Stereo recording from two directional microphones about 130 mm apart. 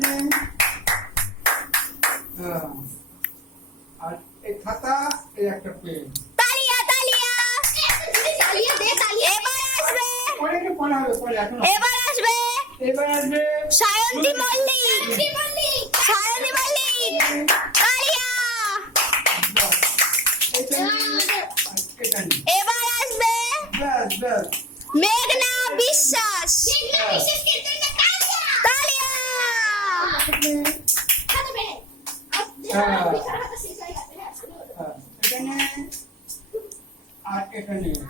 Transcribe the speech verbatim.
আর এই খাতা এই একটা পেন তালিয়া তালিয়া তালিয়া দে তালিয়া এবার আসবে পরে কি পড়া হবে পরে এখন এবার আসবে এবার আসবে সায়ন্তী মল্লিক সায়ন্তী মল্লিক তালিয়া এবার আসবে বাস বাস মেঘনা বিশ্বাস মেঘনা বিশ্বাস কে তালিয়া আর এখানে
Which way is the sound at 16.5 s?
Centre (ahead or behind).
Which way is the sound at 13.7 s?
5° right (ahead or behind).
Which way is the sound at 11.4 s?
15° right (ahead or behind).